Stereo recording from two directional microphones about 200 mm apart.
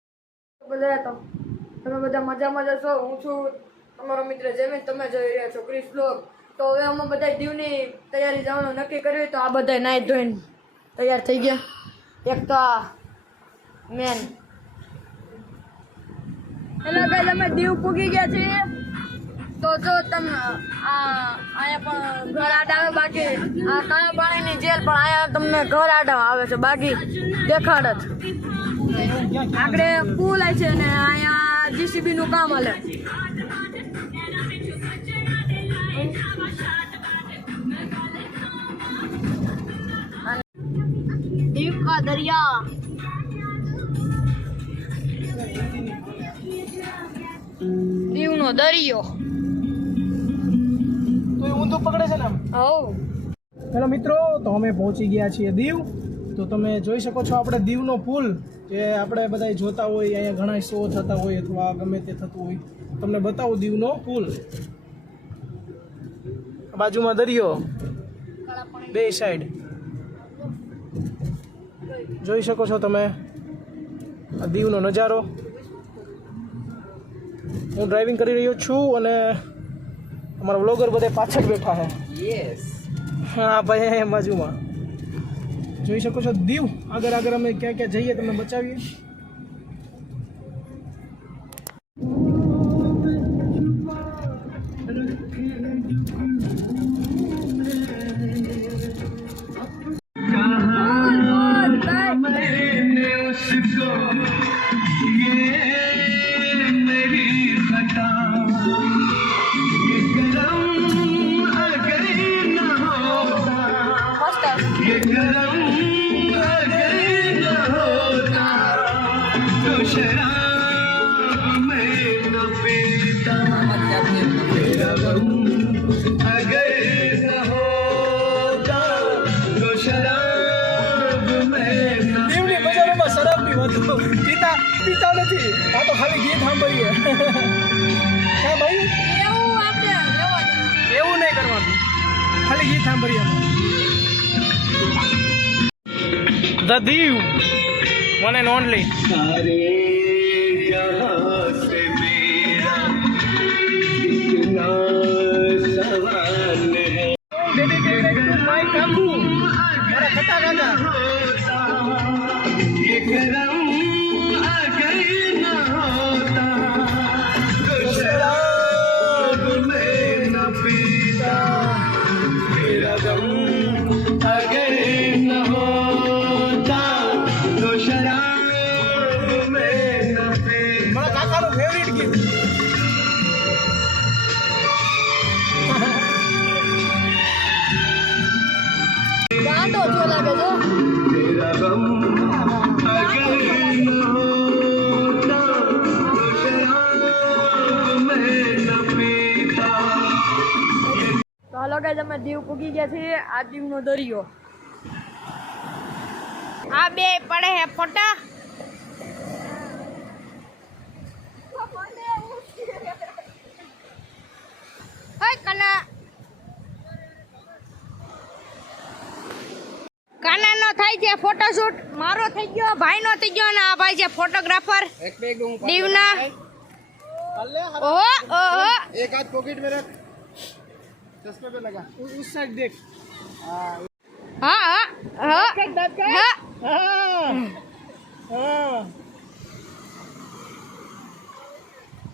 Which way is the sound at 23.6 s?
15° right (ahead or behind).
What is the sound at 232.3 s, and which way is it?
Speech, 55° right (ahead or behind).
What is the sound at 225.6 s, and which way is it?
A woman's voice, 5° right (ahead or behind).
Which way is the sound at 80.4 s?
20° right (ahead or behind).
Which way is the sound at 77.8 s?
15° right (ahead or behind).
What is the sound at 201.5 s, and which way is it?
Speech, centre (ahead or behind).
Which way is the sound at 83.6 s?
5° left (ahead or behind).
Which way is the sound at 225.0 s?
40° right (ahead or behind).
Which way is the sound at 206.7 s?
5° right (ahead or behind).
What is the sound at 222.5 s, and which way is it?
A woman's voice, 10° right (ahead or behind).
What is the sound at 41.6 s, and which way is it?
Music, 5° right (ahead or behind).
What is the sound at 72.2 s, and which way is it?
Speech, 15° right (ahead or behind).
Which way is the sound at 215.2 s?
5° right (ahead or behind).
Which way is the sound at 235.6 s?
40° right (ahead or behind).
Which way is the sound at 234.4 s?
Centre (ahead or behind).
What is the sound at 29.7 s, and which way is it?
Speech, centre (ahead or behind).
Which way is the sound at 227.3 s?
20° right (ahead or behind).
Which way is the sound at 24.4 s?
5° right (ahead or behind).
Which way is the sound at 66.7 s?
20° right (ahead or behind).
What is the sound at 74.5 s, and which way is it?
Speech, 15° right (ahead or behind).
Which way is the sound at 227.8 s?
Centre (ahead or behind).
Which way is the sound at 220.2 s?
Centre (ahead or behind).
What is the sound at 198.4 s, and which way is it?
Music, 15° right (ahead or behind).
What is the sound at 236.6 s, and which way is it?
Speech, 40° right (ahead or behind).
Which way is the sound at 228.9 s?
50° right (ahead or behind).